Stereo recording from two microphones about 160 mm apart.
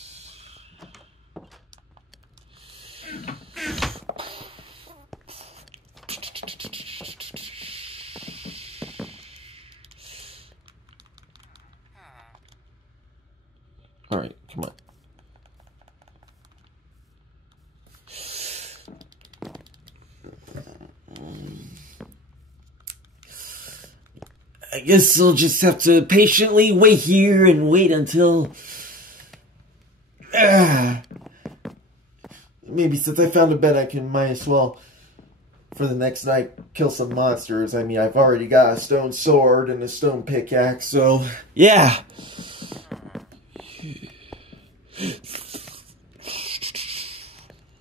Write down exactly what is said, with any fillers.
All right, come on. I guess I'll just have to patiently wait here and wait until... Uh, maybe since I found a bed, I can might as well, for the next night, kill some monsters. I mean, I've already got a stone sword and a stone pickaxe, so... Yeah!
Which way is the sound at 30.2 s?
55° right (ahead or behind).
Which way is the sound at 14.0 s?
40° right (ahead or behind).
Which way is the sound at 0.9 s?
Centre (ahead or behind).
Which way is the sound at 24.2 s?
60° right (ahead or behind).